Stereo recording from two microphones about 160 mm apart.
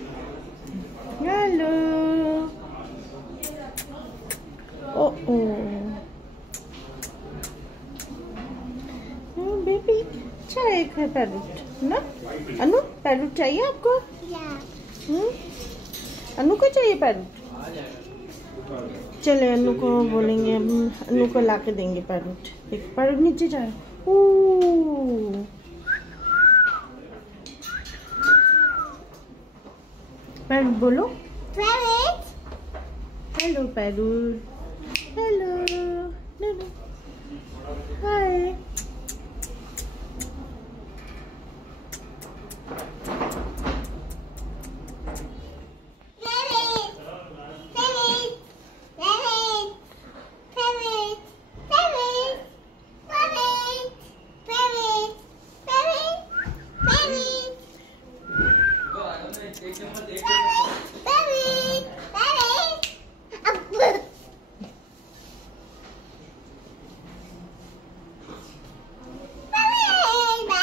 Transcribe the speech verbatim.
Halo. Oh oh. Oh baby, अच्छा एक है पैरोट ना? अनु पैरोट चाहिए आपको? हम्म अनु को चाहिए पैरोट? चले अनु को बोलेंगे, अनु को लाके देंगे पैरोट। एक पैरोट नीचे जाए। ओह पैरोट बोलो। Parrot hello parrot hello hello hi.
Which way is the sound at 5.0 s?
25° left (ahead or behind).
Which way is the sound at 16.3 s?
20° left (ahead or behind).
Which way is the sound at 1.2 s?
15° left (ahead or behind).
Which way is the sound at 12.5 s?
15° left (ahead or behind).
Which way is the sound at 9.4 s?
20° left (ahead or behind).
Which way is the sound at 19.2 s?
15° left (ahead or behind).